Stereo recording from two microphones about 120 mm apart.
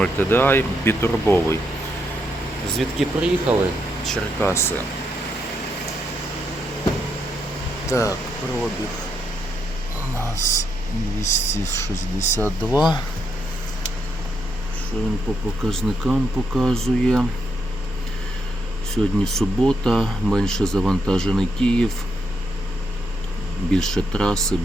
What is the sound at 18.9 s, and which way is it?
Speech, 5° left (ahead or behind).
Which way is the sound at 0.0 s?
15° left (ahead or behind).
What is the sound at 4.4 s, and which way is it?
Speech, 20° left (ahead or behind).